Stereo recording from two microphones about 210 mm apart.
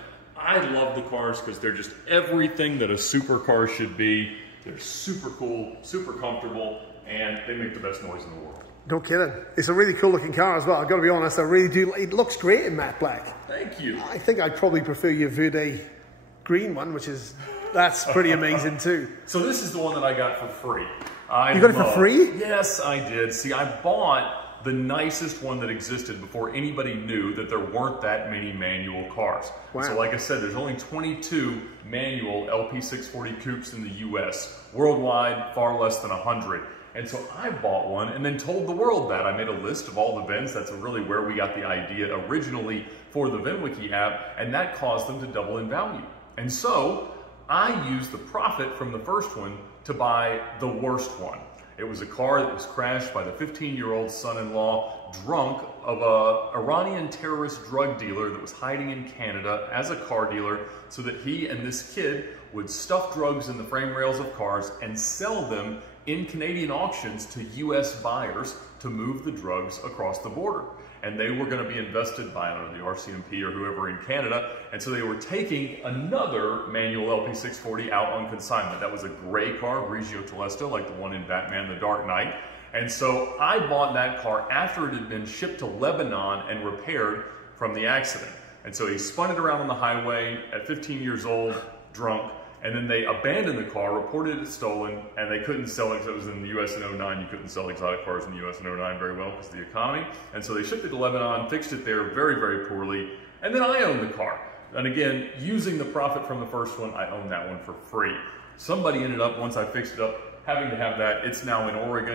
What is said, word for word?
I love the cars because they're just everything that a supercar should be. They're super cool, super comfortable, and they make the best noise in the world. No kidding. It's a really cool looking car as well. I've got to be honest, I really do. It looks great in matte black. Thank you. I think I'd probably prefer your Verde green one, which is, that's pretty amazing too. So this is the one that I got for free. I you got love, it for free? Yes, I did. See, I bought the nicest one that existed before anybody knew that there weren't that many manual cars. Wow. So like I said, there's only twenty-two manual L P six forty coupes in the U S. Worldwide, far less than one hundred. And so I bought one and then told the world that. I made a list of all the V I Ns. That's really where we got the idea originally for the VinWiki app, and that caused them to double in value. And so I used the profit from the first one to buy the worst one. It was a car that was crashed by the fifteen-year-old son-in-law, drunk, of an Iranian terrorist drug dealer that was hiding in Canada as a car dealer so that he and this kid would stuff drugs in the frame rails of cars and sell them in Canadian auctions to U S buyers to move the drugs across the border. And they were going to be invested by, I don't know, the R C M P or whoever in Canada. And so they were taking another manual L P six forty out on consignment. That was a gray car, Grigio Telesto, like the one in Batman The Dark Knight. And so I bought that car after it had been shipped to Lebanon and repaired from the accident. And so he spun it around on the highway at fifteen years old, drunk. And then they abandoned the car, reported it stolen, and they couldn't sell it because it was in the U S in oh nine. You couldn't sell exotic cars in the U S in oh nine very well because of the economy. And so they shipped it to Lebanon, fixed it there very, very poorly. And then I owned the car. And again, using the profit from the first one, I owned that one for free. Somebody ended up, once I fixed it up, having to have that. It's now in Oregon.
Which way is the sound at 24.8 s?
15° left (ahead or behind).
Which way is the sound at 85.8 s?
15° left (ahead or behind).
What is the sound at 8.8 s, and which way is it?
A man's voice, 15° left (ahead or behind).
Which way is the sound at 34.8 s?
15° left (ahead or behind).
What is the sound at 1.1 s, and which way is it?
A man's voice, 25° left (ahead or behind).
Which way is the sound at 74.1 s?
15° left (ahead or behind).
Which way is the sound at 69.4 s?
20° left (ahead or behind).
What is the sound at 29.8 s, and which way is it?
Speech, 20° left (ahead or behind).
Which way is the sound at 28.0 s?
15° left (ahead or behind).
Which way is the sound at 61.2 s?
15° left (ahead or behind).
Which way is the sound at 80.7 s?
10° left (ahead or behind).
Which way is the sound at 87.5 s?
15° left (ahead or behind).